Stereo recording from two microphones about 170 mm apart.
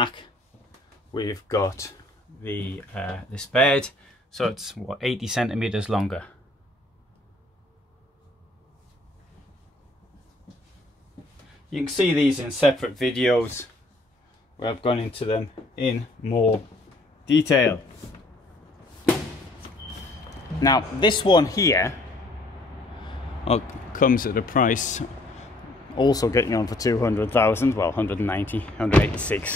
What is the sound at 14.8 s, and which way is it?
Speech, 30° left (ahead or behind).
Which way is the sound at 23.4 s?
40° left (ahead or behind).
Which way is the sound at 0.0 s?
30° left (ahead or behind).